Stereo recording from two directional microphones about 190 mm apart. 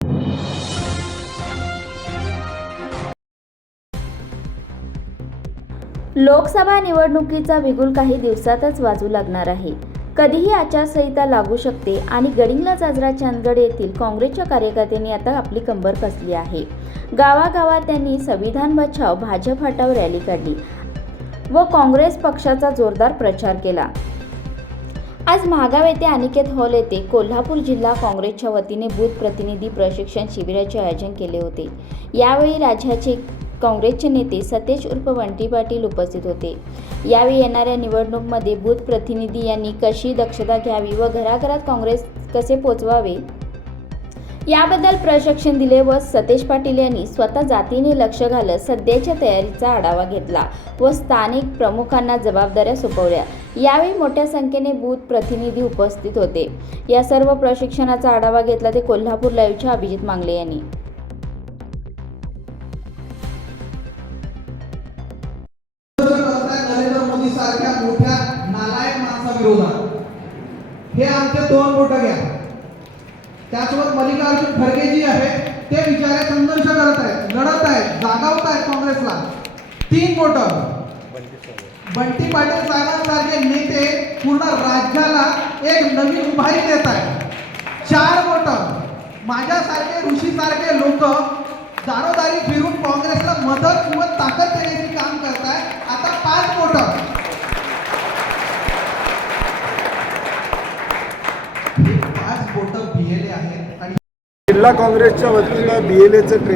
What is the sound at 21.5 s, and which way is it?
A woman's voice, 15° left (ahead or behind).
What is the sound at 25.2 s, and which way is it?
A woman's voice, 10° left (ahead or behind).